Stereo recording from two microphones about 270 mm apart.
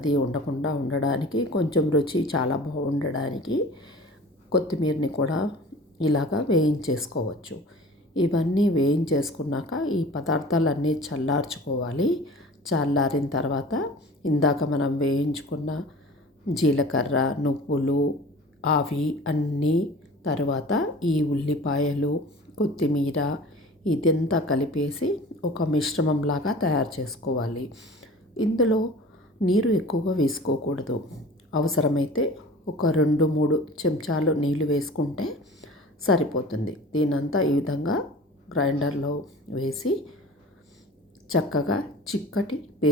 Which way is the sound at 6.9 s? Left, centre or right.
Centre.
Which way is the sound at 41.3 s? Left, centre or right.
Left.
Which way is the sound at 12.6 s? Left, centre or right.
Left.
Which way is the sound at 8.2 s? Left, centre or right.
Left.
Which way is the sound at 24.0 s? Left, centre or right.
Left.